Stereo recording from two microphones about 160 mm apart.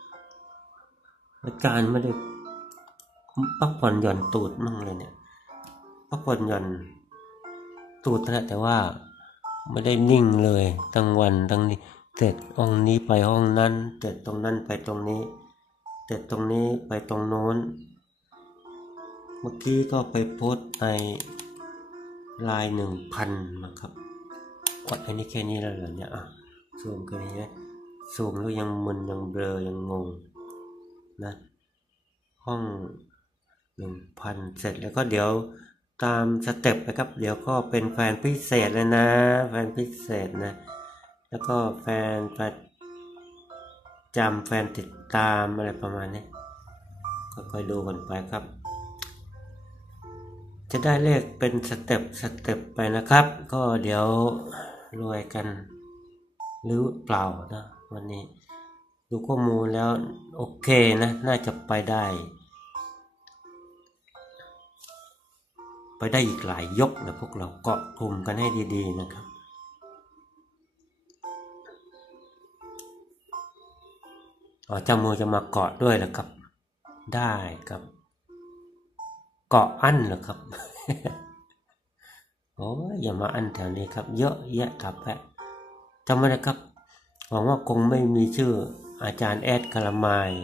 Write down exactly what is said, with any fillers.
อาจารย์ไม่ได้พักผ่อนหย่อนตูดมั่งเลยเนี่ยพักผ่อนหย่อนตูดนะแต่ว่าไม่ได้นิ่งเลยทั้งวันทั้งนี้เสร็จห้องนี้ไปห้องนั้นเสร็จตรงนั้นไปตรงนี้เสร็จตรงนี้ไปตรงโน้นเมื่อกี้ก็ไปโพสต์ในไลน์หนึ่งพันนะครับกดอันนี้แค่นี้แล้วเหรอเนี่ยอ่ะซูมกันนี้นะซูมแล้วยังมึนยังเบลอยังงงนะห้องหนึ่งพันเสร็จแล้วก็เดี๋ยวตามสเต็ปนะครับเดี๋ยวก็เป็นแฟนพิเศษเลยนะแฟนพิเศษนะแล้วก็แฟนประจำแฟนติดตามอะไรประมาณนี้ค่อยๆดูกันไปครับจะได้เลขเป็นสเต็ปสเต็ปไปนะครับก็เดี๋ยวรวยกันหรือเปล่านะวันนี้ดูข้อมูลแล้วโอเคนะน่าจะไปได้ไปได้อีกหลายยกนะพวกเราเกาะกลุ่มกันให้ดีๆนะครับอ๋อเจ้ามือจะมาเกาะด้วยเหรอครับได้ครับเกาะอั้นเหรอครับ โอ้ยอย่ามาอั้นแถวนี้ครับเยอะแยะครับแปะจำไว้นะครับหวังว่าคงไม่มีชื่ออาจารย์แอดคารามาย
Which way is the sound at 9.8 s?
35° left (ahead or behind).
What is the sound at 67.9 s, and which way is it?
Speech, 10° left (ahead or behind).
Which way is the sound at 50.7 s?
5° left (ahead or behind).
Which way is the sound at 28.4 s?
Centre (ahead or behind).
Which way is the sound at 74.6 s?
15° left (ahead or behind).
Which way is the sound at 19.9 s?
35° left (ahead or behind).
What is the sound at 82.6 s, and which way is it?
Speech, 15° left (ahead or behind).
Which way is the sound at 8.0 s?
15° left (ahead or behind).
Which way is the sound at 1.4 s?
15° right (ahead or behind).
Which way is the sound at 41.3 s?
5° left (ahead or behind).